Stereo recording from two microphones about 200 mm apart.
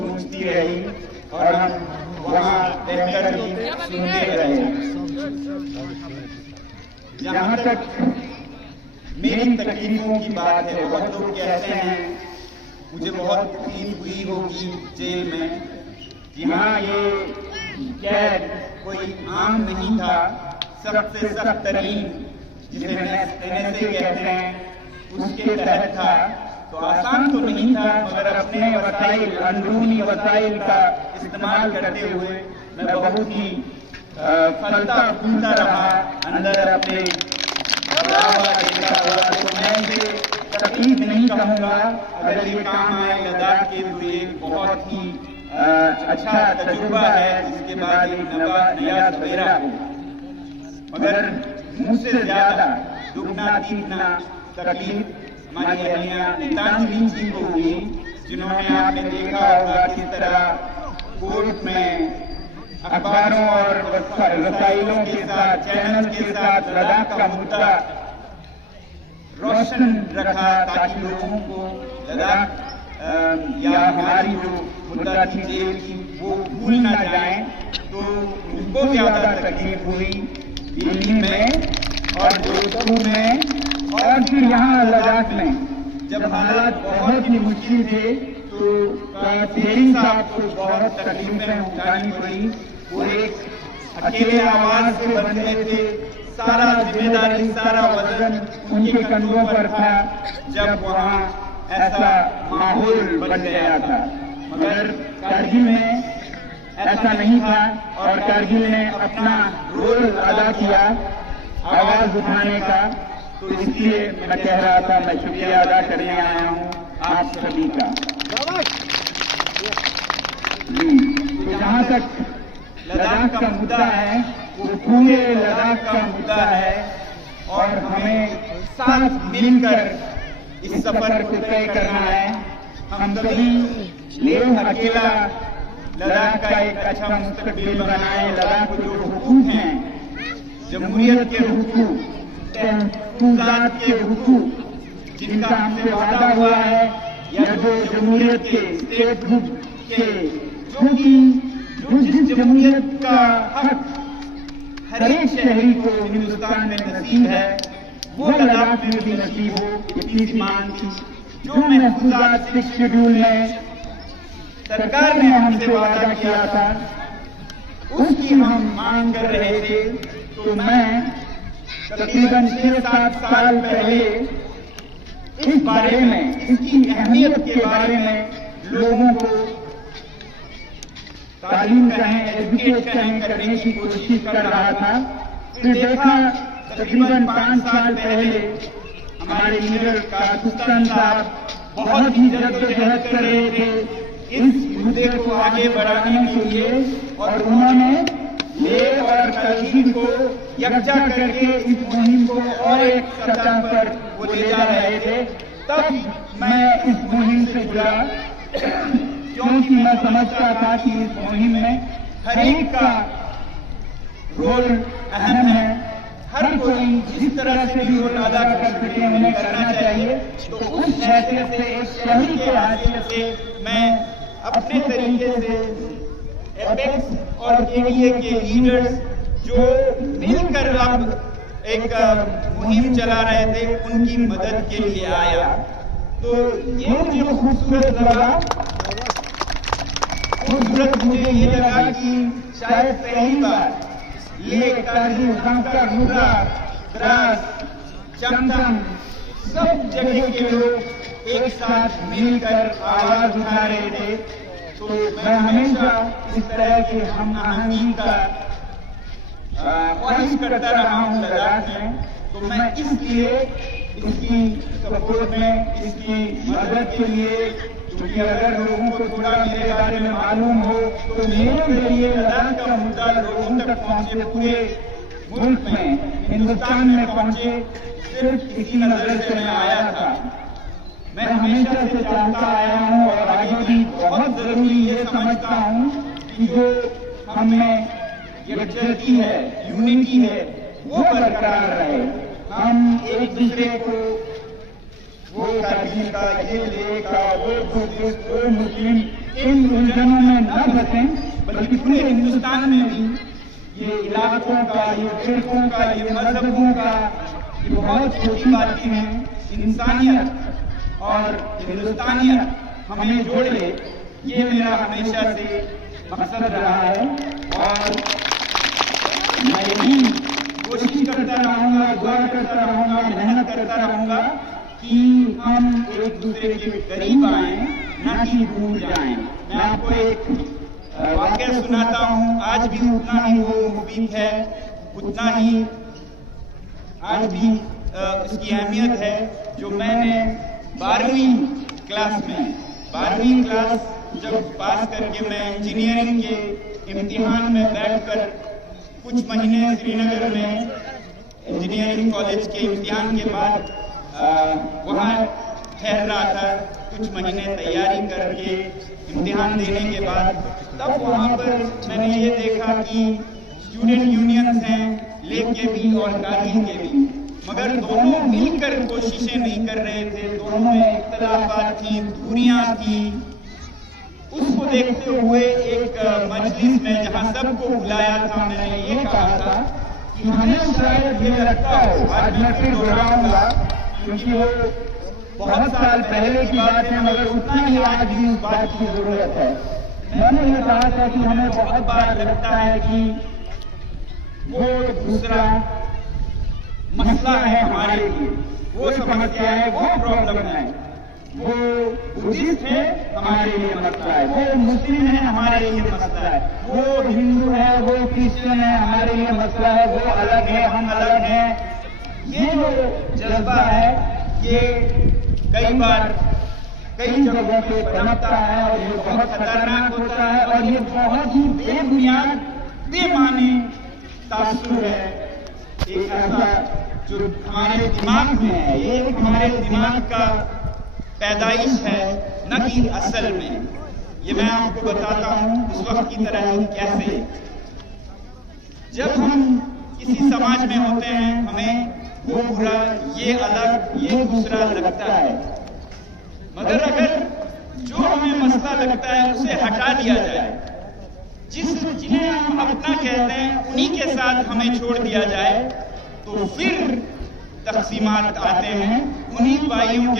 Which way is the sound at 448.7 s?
40° right (ahead or behind).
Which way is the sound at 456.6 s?
Centre (ahead or behind).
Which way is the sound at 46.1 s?
55° right (ahead or behind).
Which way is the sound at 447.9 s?
40° right (ahead or behind).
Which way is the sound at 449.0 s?
Centre (ahead or behind).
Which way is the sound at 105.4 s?
60° right (ahead or behind).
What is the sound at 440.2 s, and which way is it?
A woman's voice, centre (ahead or behind).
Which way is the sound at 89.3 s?
50° right (ahead or behind).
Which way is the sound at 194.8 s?
60° right (ahead or behind).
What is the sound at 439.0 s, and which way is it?
A woman's voice, centre (ahead or behind).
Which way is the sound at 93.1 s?
55° right (ahead or behind).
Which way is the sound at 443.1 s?
Centre (ahead or behind).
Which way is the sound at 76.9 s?
55° right (ahead or behind).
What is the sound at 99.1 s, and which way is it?
A man's voice, 50° right (ahead or behind).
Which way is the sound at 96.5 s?
55° right (ahead or behind).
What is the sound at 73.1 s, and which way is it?
A man's voice, 55° right (ahead or behind).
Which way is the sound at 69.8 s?
65° right (ahead or behind).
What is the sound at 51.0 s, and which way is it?
A man's voice, 60° right (ahead or behind).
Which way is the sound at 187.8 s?
50° right (ahead or behind).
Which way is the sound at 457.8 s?
Centre (ahead or behind).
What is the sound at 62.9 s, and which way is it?
A man's voice, 55° right (ahead or behind).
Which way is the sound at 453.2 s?
Centre (ahead or behind).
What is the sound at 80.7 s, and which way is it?
A man's voice, 60° right (ahead or behind).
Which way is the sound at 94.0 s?
55° right (ahead or behind).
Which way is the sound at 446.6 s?
Centre (ahead or behind).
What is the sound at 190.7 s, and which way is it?
A man's voice, 55° right (ahead or behind).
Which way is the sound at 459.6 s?
Centre (ahead or behind).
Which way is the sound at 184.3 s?
55° right (ahead or behind).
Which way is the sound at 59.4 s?
60° right (ahead or behind).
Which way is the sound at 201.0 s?
55° right (ahead or behind).